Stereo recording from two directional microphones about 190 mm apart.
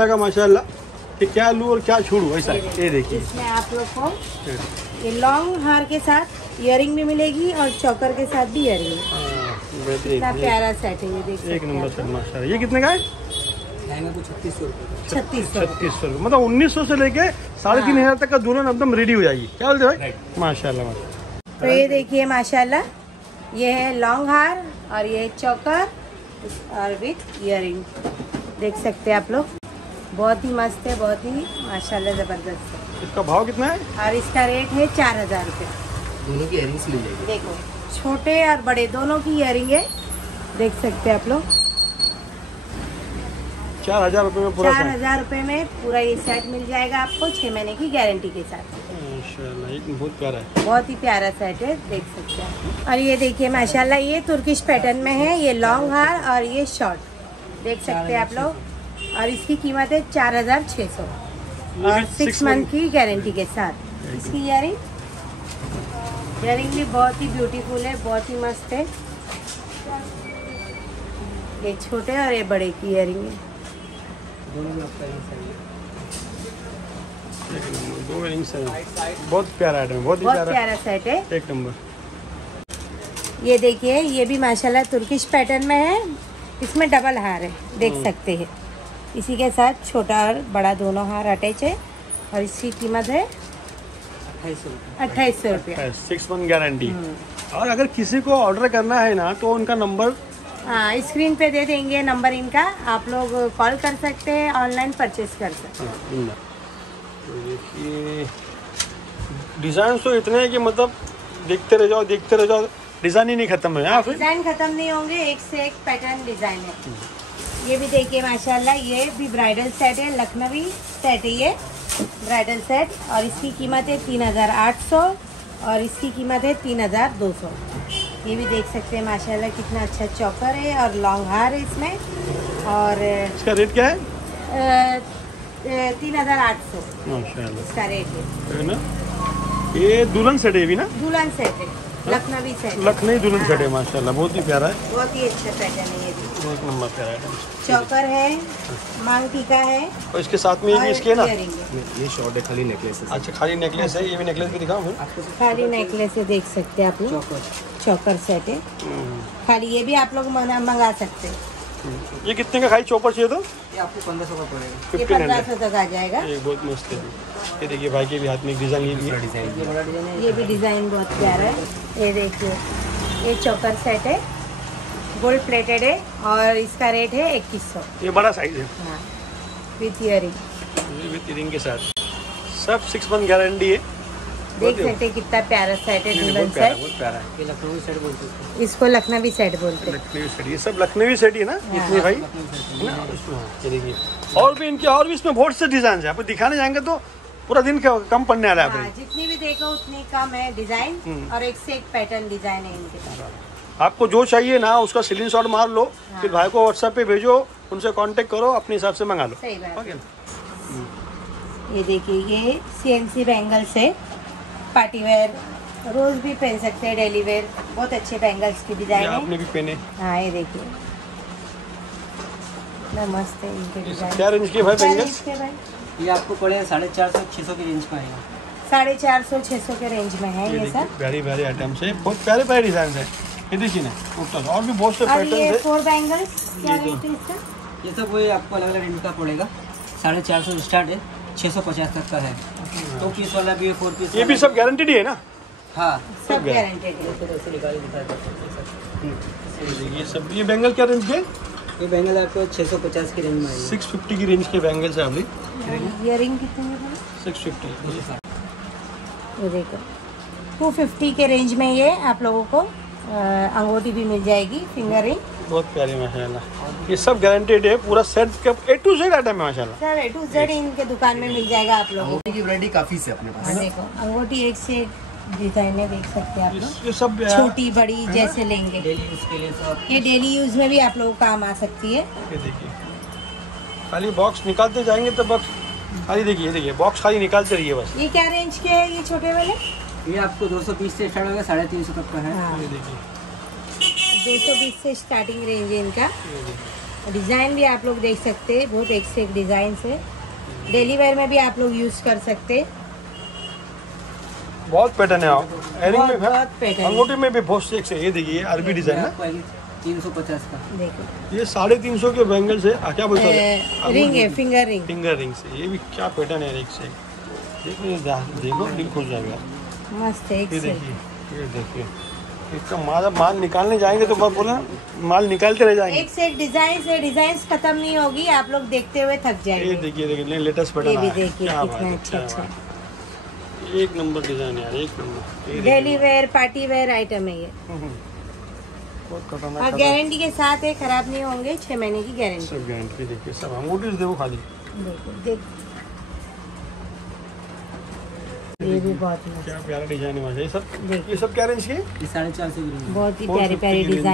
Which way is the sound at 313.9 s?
35° left (ahead or behind).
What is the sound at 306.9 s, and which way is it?
Speech, 5° right (ahead or behind).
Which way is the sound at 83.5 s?
Centre (ahead or behind).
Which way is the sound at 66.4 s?
Centre (ahead or behind).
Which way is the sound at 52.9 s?
Centre (ahead or behind).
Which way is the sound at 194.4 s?
5° right (ahead or behind).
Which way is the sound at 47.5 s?
5° right (ahead or behind).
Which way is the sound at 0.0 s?
5° right (ahead or behind).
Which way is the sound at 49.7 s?
Centre (ahead or behind).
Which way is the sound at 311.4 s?
Centre (ahead or behind).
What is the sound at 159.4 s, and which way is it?
A woman's voice, 35° left (ahead or behind).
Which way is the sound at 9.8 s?
10° right (ahead or behind).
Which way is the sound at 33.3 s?
5° right (ahead or behind).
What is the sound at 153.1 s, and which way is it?
Speech, centre (ahead or behind).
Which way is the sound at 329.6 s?
Centre (ahead or behind).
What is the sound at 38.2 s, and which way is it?
A woman's voice, centre (ahead or behind).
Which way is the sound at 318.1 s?
10° right (ahead or behind).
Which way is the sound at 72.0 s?
Centre (ahead or behind).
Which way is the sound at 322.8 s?
5° right (ahead or behind).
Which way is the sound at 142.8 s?
5° right (ahead or behind).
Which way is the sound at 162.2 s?
5° right (ahead or behind).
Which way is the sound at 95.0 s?
Centre (ahead or behind).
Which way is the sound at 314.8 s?
Centre (ahead or behind).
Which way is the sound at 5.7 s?
25° left (ahead or behind).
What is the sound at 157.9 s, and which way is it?
A woman's voice, 30° left (ahead or behind).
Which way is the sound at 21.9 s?
Centre (ahead or behind).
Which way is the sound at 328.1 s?
30° left (ahead or behind).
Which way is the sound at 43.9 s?
5° right (ahead or behind).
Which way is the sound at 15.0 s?
5° right (ahead or behind).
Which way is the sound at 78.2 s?
5° right (ahead or behind).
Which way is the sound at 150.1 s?
Centre (ahead or behind).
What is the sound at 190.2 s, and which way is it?
Speech, 10° right (ahead or behind).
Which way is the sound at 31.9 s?
5° right (ahead or behind).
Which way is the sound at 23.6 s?
Centre (ahead or behind).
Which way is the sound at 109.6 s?
5° right (ahead or behind).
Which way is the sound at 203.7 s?
5° right (ahead or behind).